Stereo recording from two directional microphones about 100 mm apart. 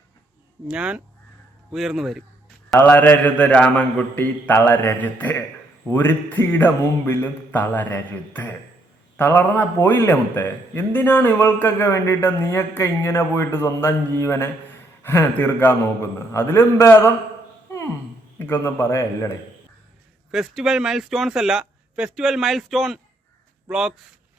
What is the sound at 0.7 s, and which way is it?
Speech, 10° right (ahead or behind).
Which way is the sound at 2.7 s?
20° left (ahead or behind).